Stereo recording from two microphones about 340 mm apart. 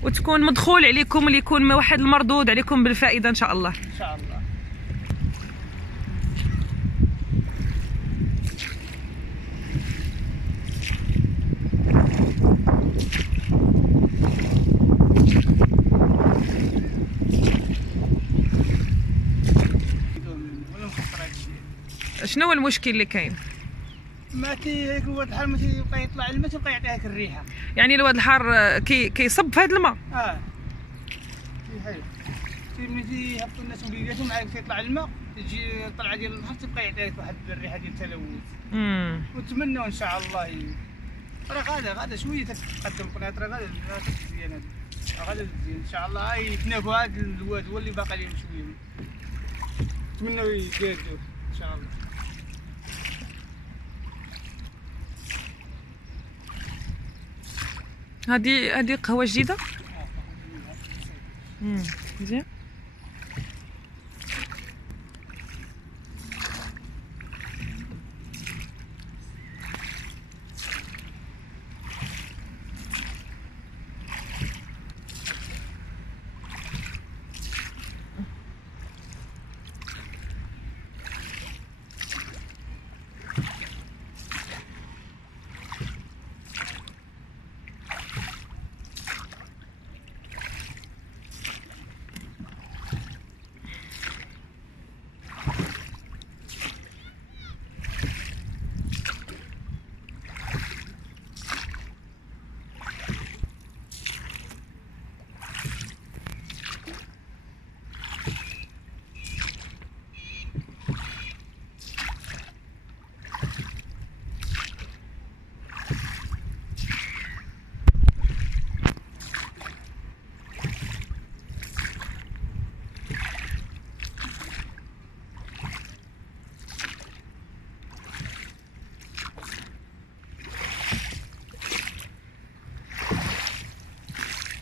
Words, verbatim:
وتكون مدخول عليكم اللي يكون واحد المردود عليكم بالفائده ان شاء الله. ان شاء الله. شنو هو المشكل اللي كاين؟ ما كي الواد الحار ما تيبقى يطلع الماء تيبقى يعطي هاك الريحه. يعني الواد الحار كي كيصب في هذا الماء؟ اه كيحيد كي ملي تيهبطوا الناس وليداتهم معاك تيطلع الماء تجي الطلعه ديال النهار تيبقى يعطي لك واحد الريحه ديال التلوث. امم ونتمنوا ان شاء الله راه غادا غادا شويه تتقدم القناطره غادا مزيان هذا غادا مزيان ان شاء الله يتنافوا هذا الواد هو اللي باقي لهم شويه. نتمنوا يقادوا ان شاء الله. هذه هذه قهوه جديده؟ امم مزيان.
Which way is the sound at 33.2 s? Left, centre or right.
Right.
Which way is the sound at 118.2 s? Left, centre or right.
Left.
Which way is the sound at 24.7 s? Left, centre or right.
Centre.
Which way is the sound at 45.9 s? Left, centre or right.
Centre.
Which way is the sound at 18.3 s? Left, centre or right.
Right.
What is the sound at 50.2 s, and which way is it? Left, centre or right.
Speech, centre.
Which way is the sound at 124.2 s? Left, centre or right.
Centre.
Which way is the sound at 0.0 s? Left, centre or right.
Centre.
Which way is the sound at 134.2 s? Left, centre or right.
Right.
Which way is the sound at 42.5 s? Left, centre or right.
Right.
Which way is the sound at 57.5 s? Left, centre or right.
Centre.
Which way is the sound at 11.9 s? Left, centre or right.
Right.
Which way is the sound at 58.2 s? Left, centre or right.
Centre.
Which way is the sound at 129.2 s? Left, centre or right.
Centre.